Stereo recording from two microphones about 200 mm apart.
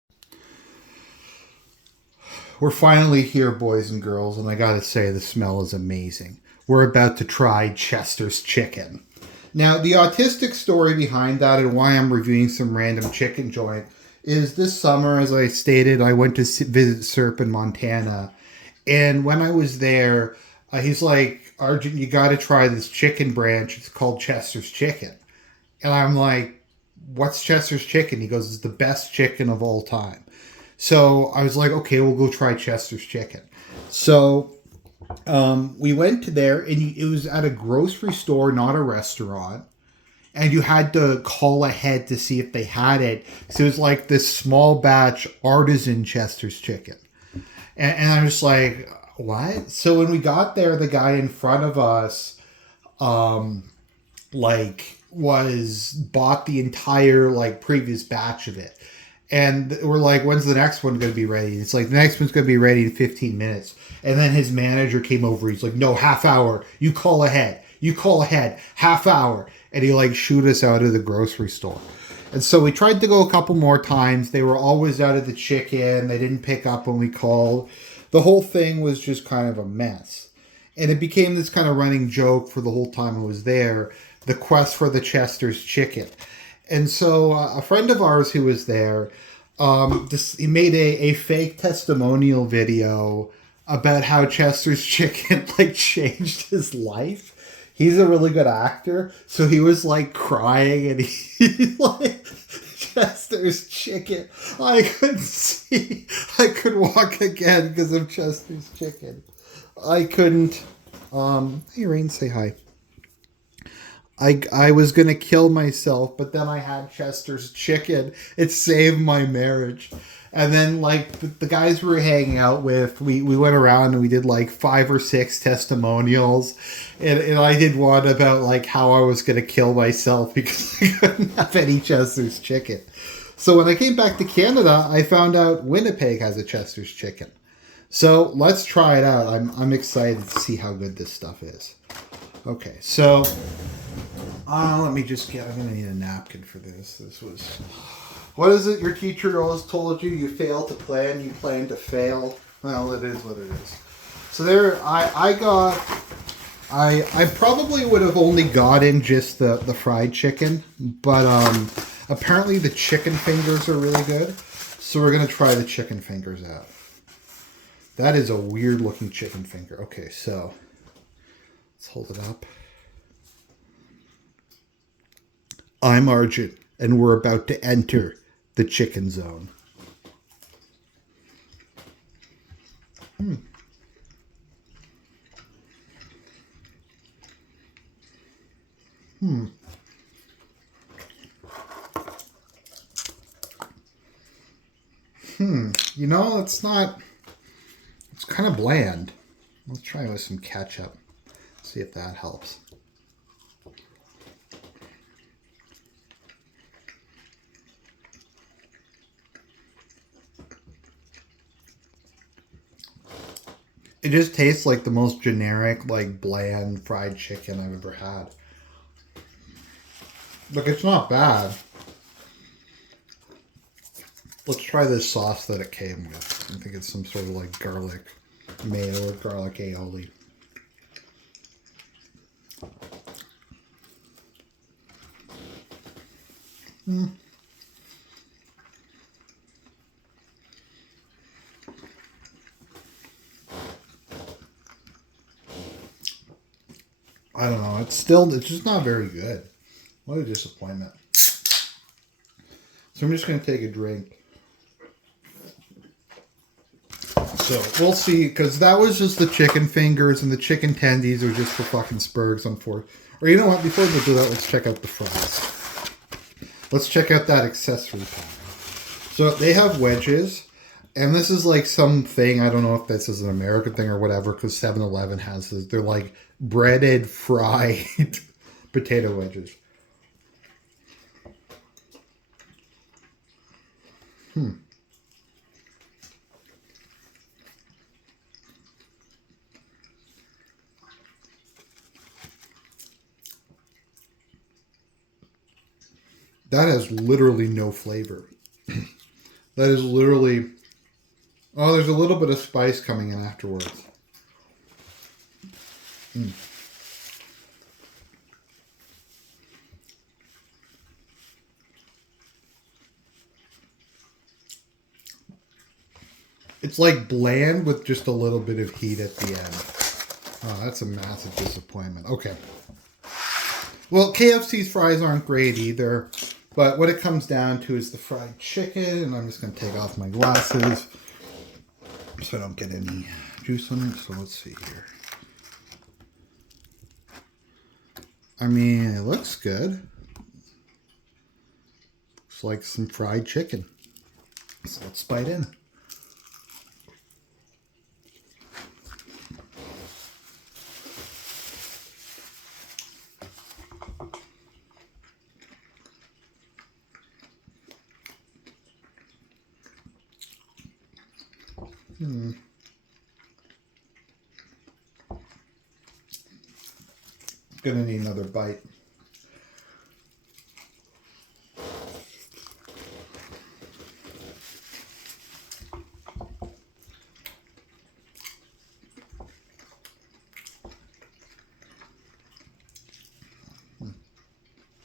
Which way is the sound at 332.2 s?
40° right (ahead or behind).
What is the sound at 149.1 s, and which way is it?
Speech, 15° left (ahead or behind).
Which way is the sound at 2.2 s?
40° right (ahead or behind).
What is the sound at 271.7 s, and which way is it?
Speech, 45° right (ahead or behind).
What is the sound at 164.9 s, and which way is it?
Speech, 50° right (ahead or behind).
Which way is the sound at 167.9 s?
50° right (ahead or behind).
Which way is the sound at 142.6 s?
40° right (ahead or behind).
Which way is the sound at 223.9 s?
45° right (ahead or behind).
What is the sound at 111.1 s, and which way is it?
Speech, 50° right (ahead or behind).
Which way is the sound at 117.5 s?
50° right (ahead or behind).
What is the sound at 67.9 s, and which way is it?
Speech, 45° right (ahead or behind).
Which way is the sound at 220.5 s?
50° right (ahead or behind).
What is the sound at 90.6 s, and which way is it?
Speech, 40° right (ahead or behind).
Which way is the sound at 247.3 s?
45° right (ahead or behind).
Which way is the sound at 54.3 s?
45° right (ahead or behind).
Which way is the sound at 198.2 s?
50° right (ahead or behind).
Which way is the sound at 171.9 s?
45° right (ahead or behind).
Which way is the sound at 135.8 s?
50° right (ahead or behind).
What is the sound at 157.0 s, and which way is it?
Speech, 50° right (ahead or behind).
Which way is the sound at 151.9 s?
30° left (ahead or behind).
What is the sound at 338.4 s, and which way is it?
Speech, 50° right (ahead or behind).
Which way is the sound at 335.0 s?
20° right (ahead or behind).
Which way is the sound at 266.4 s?
45° right (ahead or behind).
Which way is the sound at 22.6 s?
50° right (ahead or behind).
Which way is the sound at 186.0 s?
45° right (ahead or behind).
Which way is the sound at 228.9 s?
35° right (ahead or behind).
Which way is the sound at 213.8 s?
45° right (ahead or behind).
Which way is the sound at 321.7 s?
45° right (ahead or behind).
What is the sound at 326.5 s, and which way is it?
Speech, 50° right (ahead or behind).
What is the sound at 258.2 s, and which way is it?
Speech, 50° right (ahead or behind).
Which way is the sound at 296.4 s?
50° right (ahead or behind).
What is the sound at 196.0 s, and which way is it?
Speech, 45° right (ahead or behind).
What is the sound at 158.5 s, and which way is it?
Speech, 45° right (ahead or behind).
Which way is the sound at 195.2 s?
40° right (ahead or behind).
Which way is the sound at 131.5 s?
30° right (ahead or behind).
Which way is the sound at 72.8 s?
35° right (ahead or behind).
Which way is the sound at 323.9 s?
50° right (ahead or behind).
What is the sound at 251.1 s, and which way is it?
Mechanisms, 50° right (ahead or behind).